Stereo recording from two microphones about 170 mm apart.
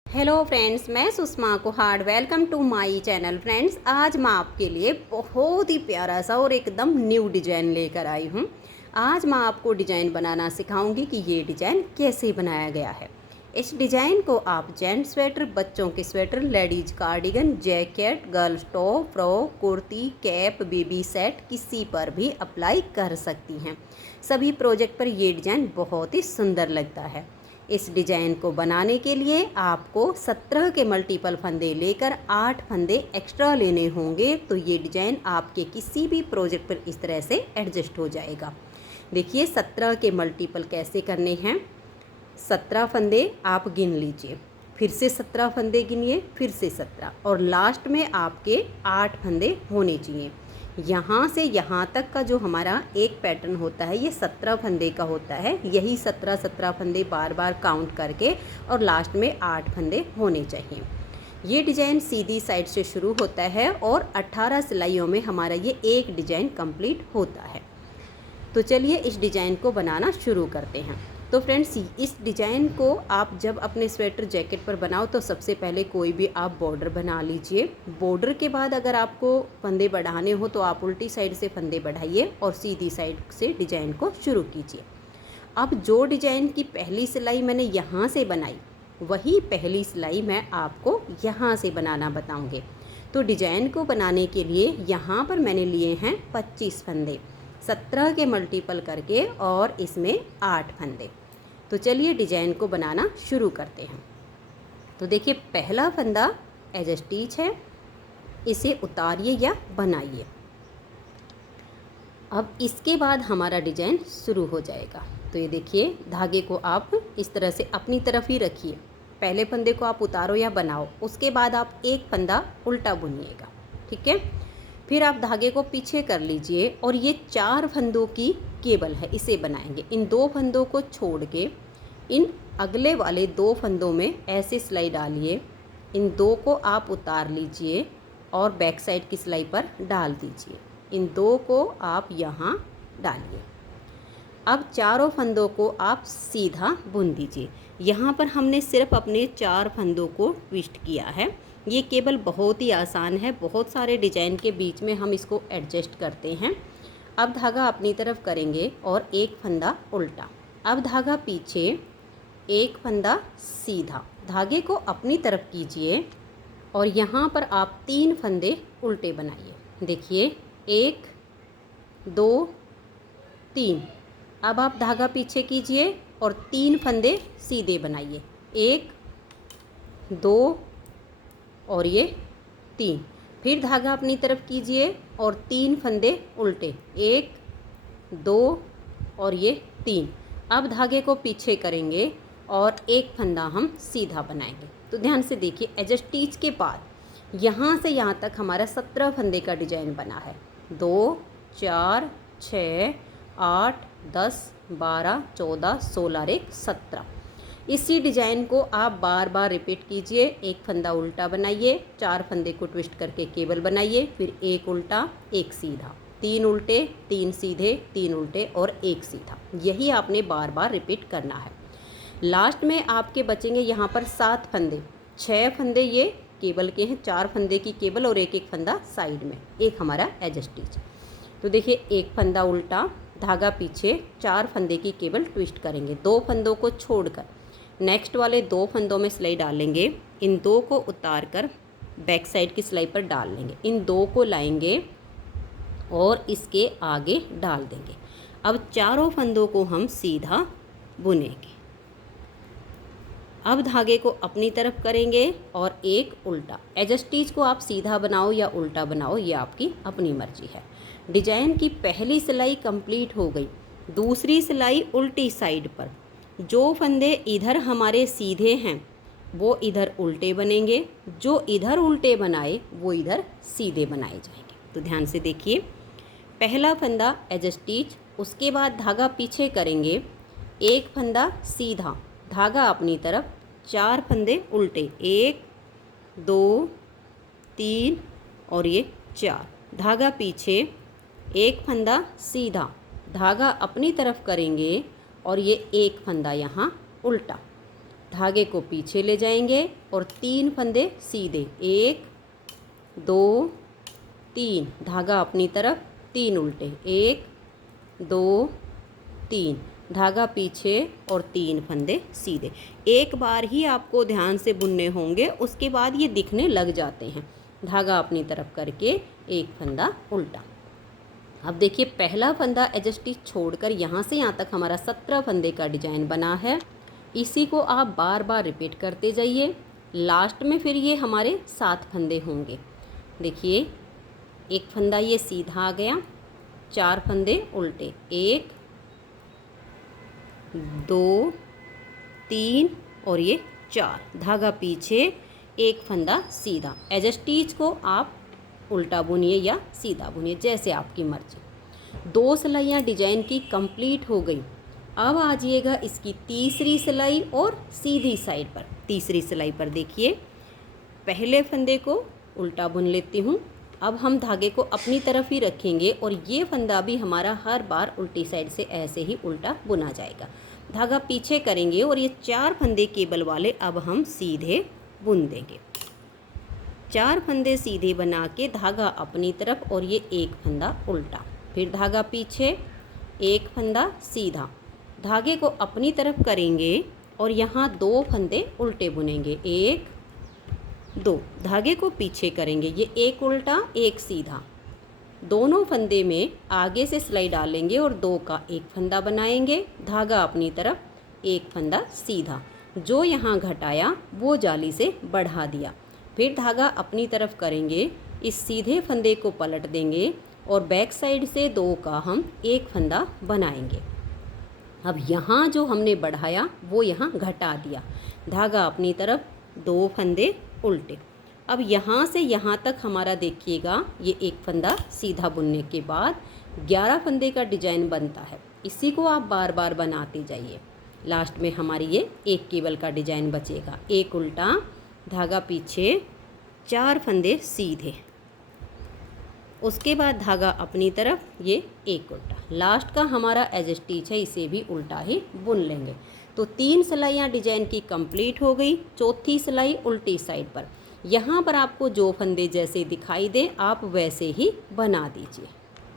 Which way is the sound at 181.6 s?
25° left (ahead or behind).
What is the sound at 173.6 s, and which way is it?
A woman's voice, 25° left (ahead or behind).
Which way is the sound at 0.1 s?
20° left (ahead or behind).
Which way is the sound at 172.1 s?
25° left (ahead or behind).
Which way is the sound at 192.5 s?
25° left (ahead or behind).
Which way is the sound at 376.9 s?
45° left (ahead or behind).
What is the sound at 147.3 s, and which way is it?
A woman's voice, 40° left (ahead or behind).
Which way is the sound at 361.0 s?
45° left (ahead or behind).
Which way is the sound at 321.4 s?
25° left (ahead or behind).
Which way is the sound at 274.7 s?
40° left (ahead or behind).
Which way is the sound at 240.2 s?
45° left (ahead or behind).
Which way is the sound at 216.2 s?
25° left (ahead or behind).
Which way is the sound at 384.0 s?
30° left (ahead or behind).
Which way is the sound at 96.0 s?
20° left (ahead or behind).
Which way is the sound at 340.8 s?
45° left (ahead or behind).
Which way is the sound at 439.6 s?
45° left (ahead or behind).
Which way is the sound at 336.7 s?
30° left (ahead or behind).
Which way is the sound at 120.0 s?
20° left (ahead or behind).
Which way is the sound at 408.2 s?
30° left (ahead or behind).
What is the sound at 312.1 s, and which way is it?
A woman's voice, 45° left (ahead or behind).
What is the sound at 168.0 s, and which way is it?
A woman's voice, 25° left (ahead or behind).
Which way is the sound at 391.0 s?
40° left (ahead or behind).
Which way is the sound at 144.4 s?
20° left (ahead or behind).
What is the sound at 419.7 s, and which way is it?
A woman's voice, 40° left (ahead or behind).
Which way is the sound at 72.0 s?
20° left (ahead or behind).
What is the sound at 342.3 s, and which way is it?
A woman's voice, 45° left (ahead or behind).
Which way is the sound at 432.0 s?
30° left (ahead or behind).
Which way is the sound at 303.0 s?
25° left (ahead or behind).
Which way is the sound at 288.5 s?
45° left (ahead or behind).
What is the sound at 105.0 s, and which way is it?
A woman's voice, 20° left (ahead or behind).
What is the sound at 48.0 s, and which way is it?
A woman's voice, 20° left (ahead or behind).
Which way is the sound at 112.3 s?
25° left (ahead or behind).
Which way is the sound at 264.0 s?
35° left (ahead or behind).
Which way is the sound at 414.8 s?
30° left (ahead or behind).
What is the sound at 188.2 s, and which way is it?
A woman's voice, 25° left (ahead or behind).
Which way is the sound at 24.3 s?
20° left (ahead or behind).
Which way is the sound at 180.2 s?
25° left (ahead or behind).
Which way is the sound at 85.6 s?
20° left (ahead or behind).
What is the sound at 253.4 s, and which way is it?
A woman's voice, 40° left (ahead or behind).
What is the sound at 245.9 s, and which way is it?
A woman's voice, 30° left (ahead or behind).